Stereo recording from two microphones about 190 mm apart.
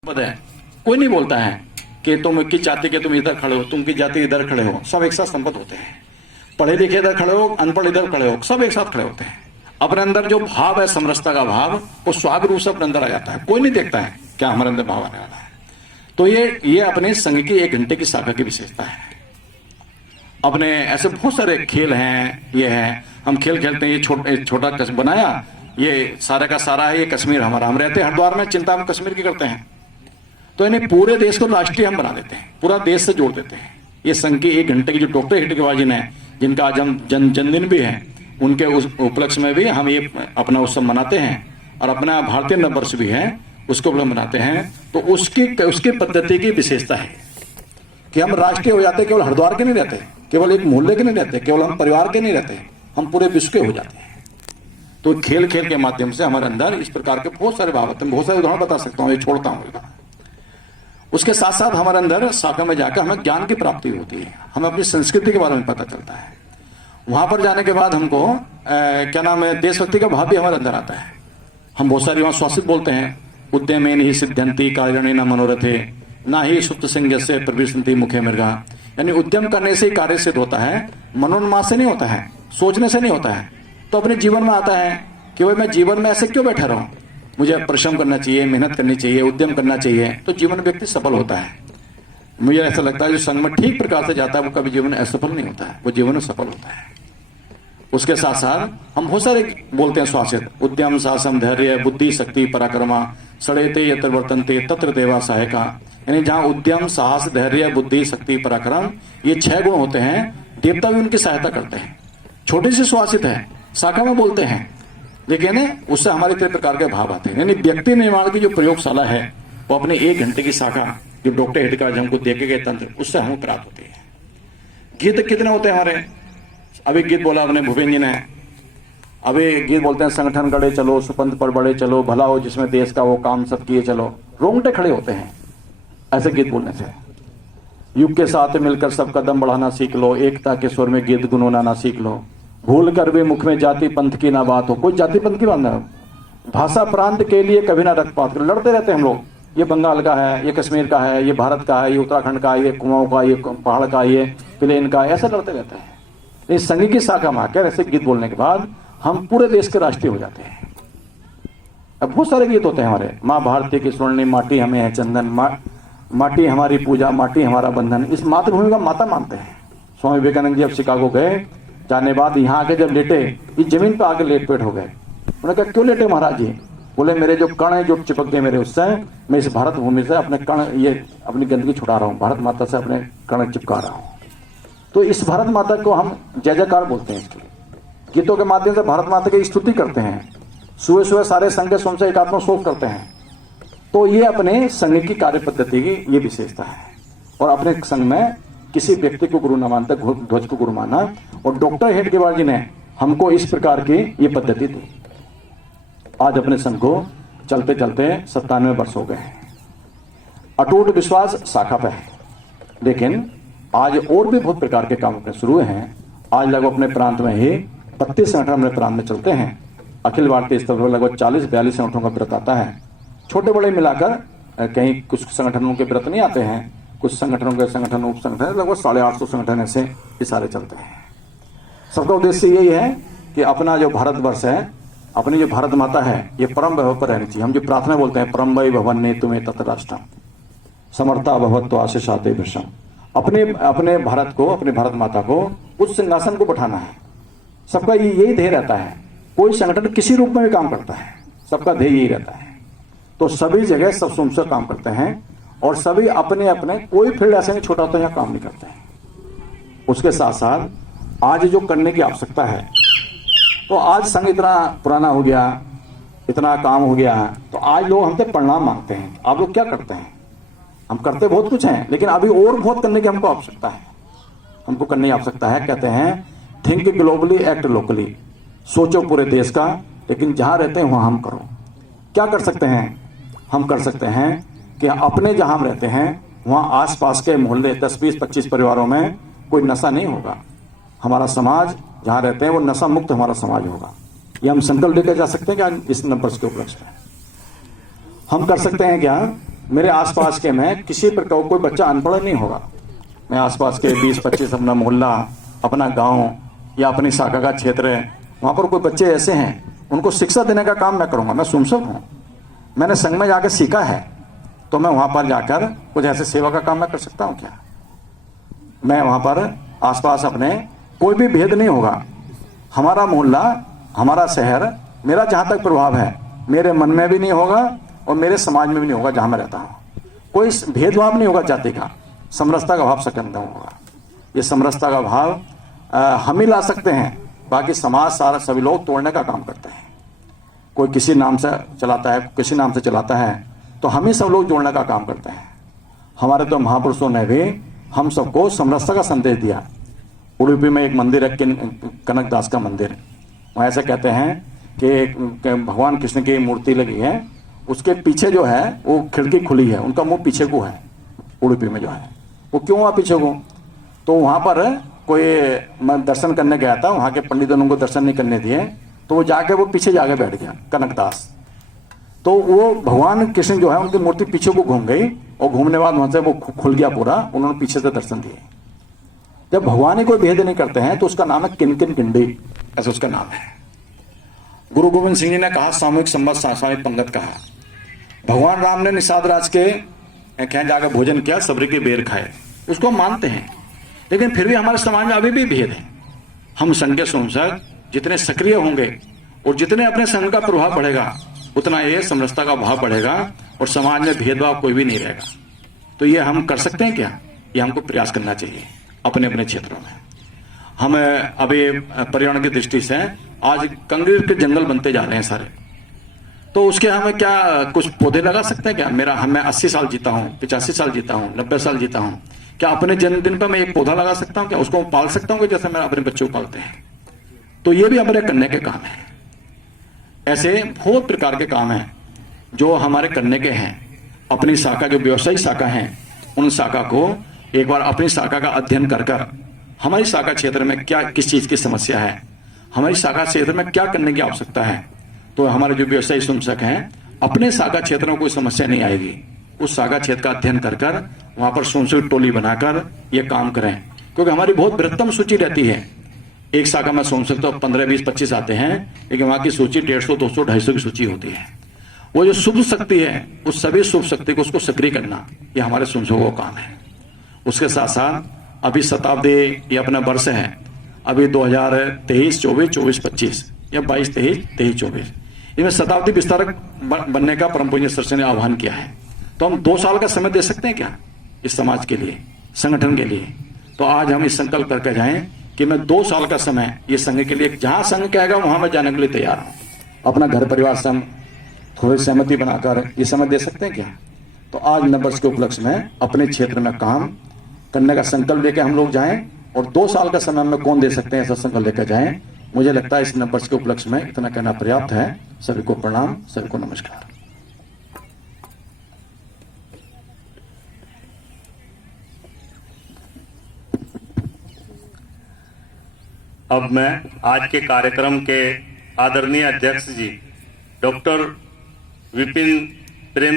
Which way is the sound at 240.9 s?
35° left (ahead or behind).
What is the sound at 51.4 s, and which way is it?
Speech, 45° left (ahead or behind).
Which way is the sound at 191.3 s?
30° left (ahead or behind).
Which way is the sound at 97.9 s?
25° left (ahead or behind).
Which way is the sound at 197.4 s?
30° left (ahead or behind).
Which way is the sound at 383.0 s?
45° left (ahead or behind).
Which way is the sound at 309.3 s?
20° left (ahead or behind).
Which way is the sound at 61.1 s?
25° left (ahead or behind).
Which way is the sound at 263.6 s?
20° left (ahead or behind).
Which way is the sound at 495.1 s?
20° left (ahead or behind).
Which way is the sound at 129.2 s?
30° left (ahead or behind).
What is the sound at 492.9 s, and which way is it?
Speech, 20° left (ahead or behind).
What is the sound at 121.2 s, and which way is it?
A man's voice, 40° left (ahead or behind).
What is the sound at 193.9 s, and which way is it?
Speech, 30° left (ahead or behind).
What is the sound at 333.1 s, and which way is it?
A man's voice, 20° left (ahead or behind).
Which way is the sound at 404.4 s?
30° left (ahead or behind).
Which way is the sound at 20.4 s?
25° left (ahead or behind).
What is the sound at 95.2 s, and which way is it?
Speech, 25° left (ahead or behind).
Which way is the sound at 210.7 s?
35° left (ahead or behind).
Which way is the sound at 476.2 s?
25° left (ahead or behind).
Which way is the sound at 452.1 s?
30° left (ahead or behind).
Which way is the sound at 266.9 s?
35° left (ahead or behind).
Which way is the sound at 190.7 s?
15° left (ahead or behind).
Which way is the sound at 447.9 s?
25° left (ahead or behind).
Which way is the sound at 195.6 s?
15° left (ahead or behind).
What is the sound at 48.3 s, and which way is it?
A man's voice, 25° left (ahead or behind).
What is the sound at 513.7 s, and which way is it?
Clip-clop, 25° left (ahead or behind).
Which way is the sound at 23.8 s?
25° left (ahead or behind).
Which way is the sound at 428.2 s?
30° left (ahead or behind).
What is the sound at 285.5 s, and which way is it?
Speech, 20° left (ahead or behind).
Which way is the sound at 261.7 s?
30° left (ahead or behind).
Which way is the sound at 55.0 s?
20° left (ahead or behind).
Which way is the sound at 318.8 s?
20° left (ahead or behind).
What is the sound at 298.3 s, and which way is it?
Speech, 20° left (ahead or behind).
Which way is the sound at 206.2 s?
30° left (ahead or behind).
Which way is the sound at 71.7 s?
25° left (ahead or behind).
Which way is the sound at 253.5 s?
20° left (ahead or behind).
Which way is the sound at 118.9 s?
30° left (ahead or behind).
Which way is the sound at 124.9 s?
40° left (ahead or behind).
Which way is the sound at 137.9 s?
25° left (ahead or behind).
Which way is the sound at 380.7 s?
20° left (ahead or behind).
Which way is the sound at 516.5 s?
25° left (ahead or behind).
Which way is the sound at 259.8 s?
20° left (ahead or behind).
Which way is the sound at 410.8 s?
30° left (ahead or behind).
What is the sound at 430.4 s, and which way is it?
A man's voice, 30° left (ahead or behind).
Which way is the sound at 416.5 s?
30° left (ahead or behind).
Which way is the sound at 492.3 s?
40° left (ahead or behind).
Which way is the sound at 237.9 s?
20° left (ahead or behind).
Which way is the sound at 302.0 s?
20° left (ahead or behind).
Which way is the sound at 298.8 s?
30° left (ahead or behind).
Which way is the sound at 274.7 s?
20° left (ahead or behind).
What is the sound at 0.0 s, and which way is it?
A man's voice, 25° left (ahead or behind).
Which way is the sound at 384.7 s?
40° left (ahead or behind).